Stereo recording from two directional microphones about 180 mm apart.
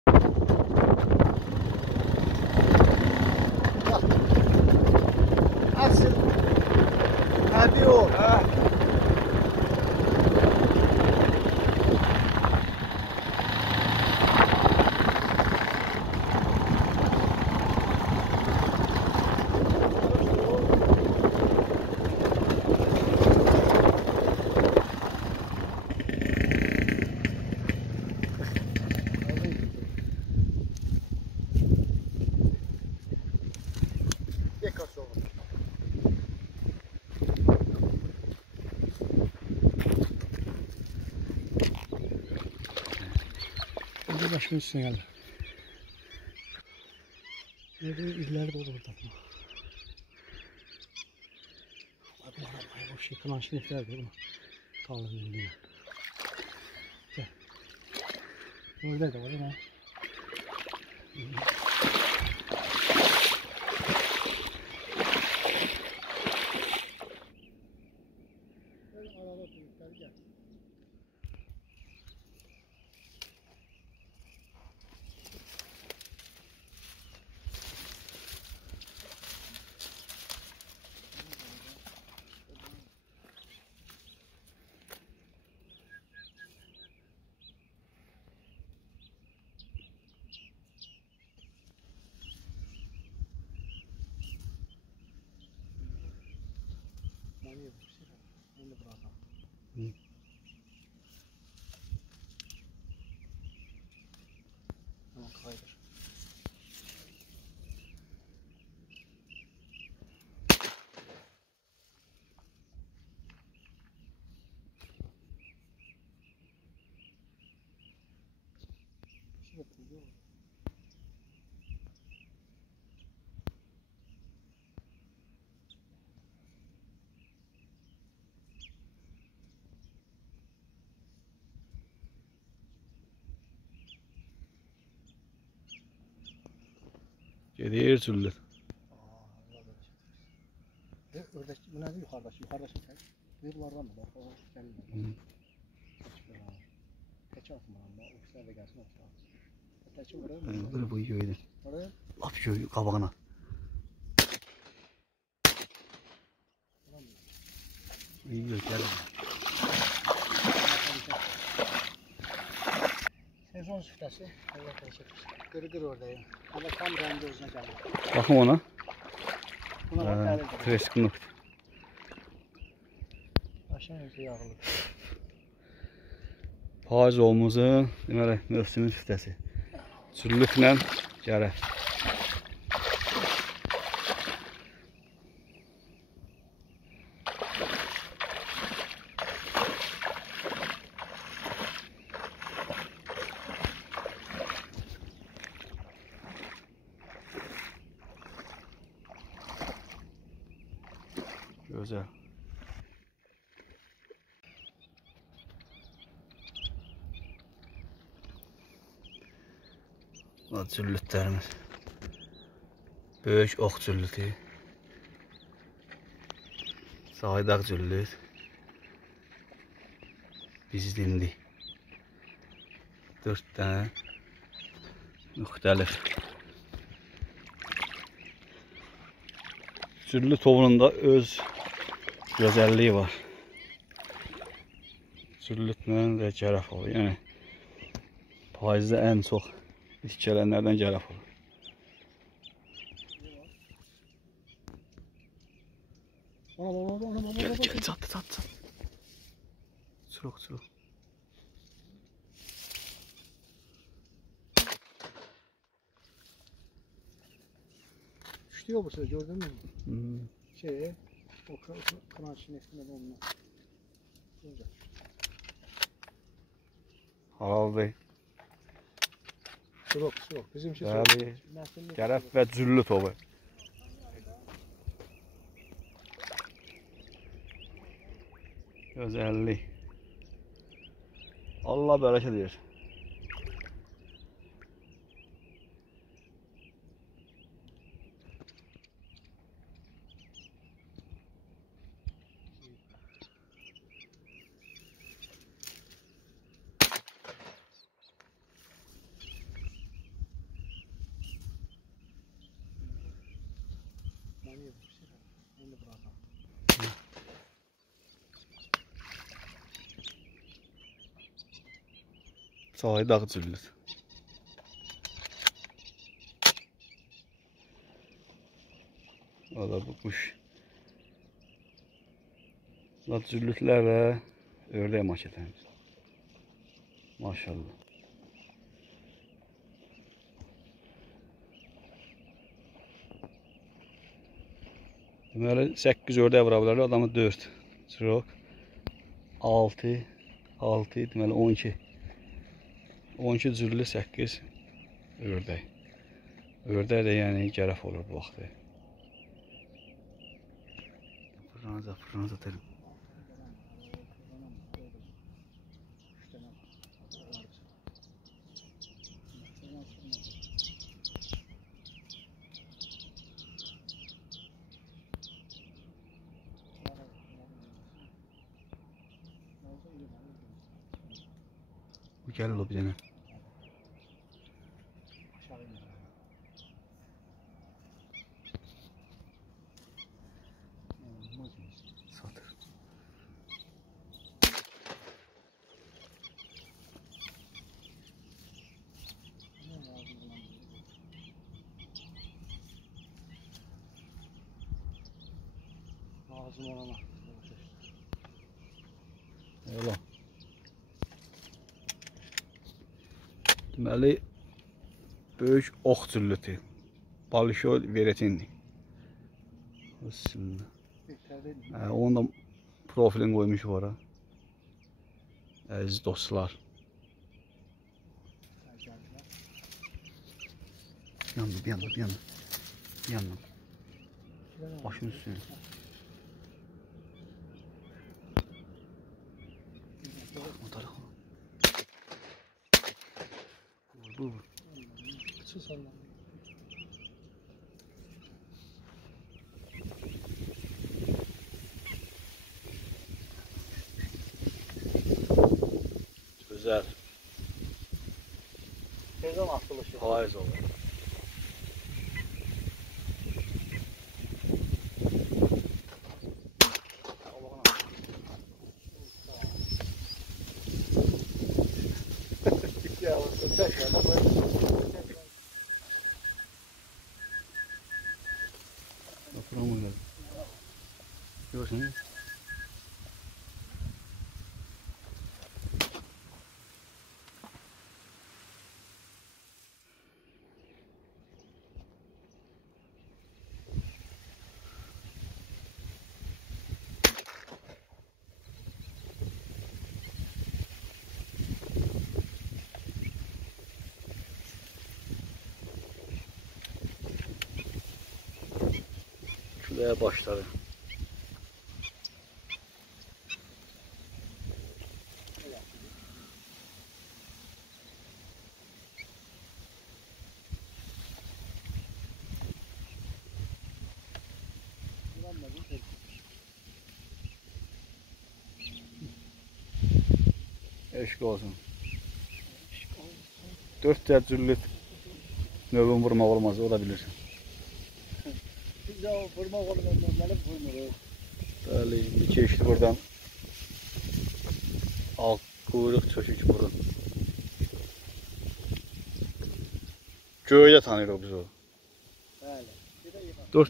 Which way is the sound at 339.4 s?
5° right (ahead or behind).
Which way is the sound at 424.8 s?
15° right (ahead or behind).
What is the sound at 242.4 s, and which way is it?
Fowl, 30° right (ahead or behind).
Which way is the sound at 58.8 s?
60° right (ahead or behind).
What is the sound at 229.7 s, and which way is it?
Rowboat, 5° right (ahead or behind).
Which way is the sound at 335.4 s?
Centre (ahead or behind).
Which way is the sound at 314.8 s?
25° left (ahead or behind).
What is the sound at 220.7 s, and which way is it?
Speech, 10° left (ahead or behind).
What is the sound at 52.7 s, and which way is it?
Speech, 40° right (ahead or behind).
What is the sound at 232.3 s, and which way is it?
Speech, 20° left (ahead or behind).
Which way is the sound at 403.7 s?
5° right (ahead or behind).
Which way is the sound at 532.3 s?
20° right (ahead or behind).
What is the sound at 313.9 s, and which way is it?
Bird, 10° left (ahead or behind).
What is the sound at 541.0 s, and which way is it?
Speech, 5° right (ahead or behind).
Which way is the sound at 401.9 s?
45° left (ahead or behind).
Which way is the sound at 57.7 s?
25° right (ahead or behind).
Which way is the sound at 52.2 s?
40° right (ahead or behind).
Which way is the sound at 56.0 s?
20° right (ahead or behind).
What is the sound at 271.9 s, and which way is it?
Speech, 10° right (ahead or behind).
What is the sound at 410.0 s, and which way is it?
Speech, 25° right (ahead or behind).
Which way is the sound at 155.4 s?
55° left (ahead or behind).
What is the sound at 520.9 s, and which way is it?
Speech, 15° right (ahead or behind).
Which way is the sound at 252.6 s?
50° left (ahead or behind).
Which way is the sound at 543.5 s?
10° right (ahead or behind).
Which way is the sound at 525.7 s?
15° right (ahead or behind).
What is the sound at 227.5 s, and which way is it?
Boat, 15° left (ahead or behind).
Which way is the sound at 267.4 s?
10° right (ahead or behind).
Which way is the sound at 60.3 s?
Centre (ahead or behind).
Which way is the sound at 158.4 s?
30° left (ahead or behind).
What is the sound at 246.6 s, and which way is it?
Speech, 50° left (ahead or behind).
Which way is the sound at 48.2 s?
45° right (ahead or behind).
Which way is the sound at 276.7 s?
15° right (ahead or behind).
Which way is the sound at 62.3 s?
20° right (ahead or behind).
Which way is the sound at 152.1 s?
20° right (ahead or behind).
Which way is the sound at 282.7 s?
55° right (ahead or behind).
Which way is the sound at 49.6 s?
10° right (ahead or behind).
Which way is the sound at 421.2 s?
55° left (ahead or behind).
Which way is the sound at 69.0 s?
55° left (ahead or behind).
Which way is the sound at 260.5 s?
25° left (ahead or behind).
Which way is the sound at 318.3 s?
40° right (ahead or behind).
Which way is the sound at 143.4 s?
55° left (ahead or behind).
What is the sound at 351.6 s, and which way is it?
Speech, 10° right (ahead or behind).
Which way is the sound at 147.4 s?
45° left (ahead or behind).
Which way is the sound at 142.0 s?
20° left (ahead or behind).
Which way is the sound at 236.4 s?
Centre (ahead or behind).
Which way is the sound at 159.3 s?
25° left (ahead or behind).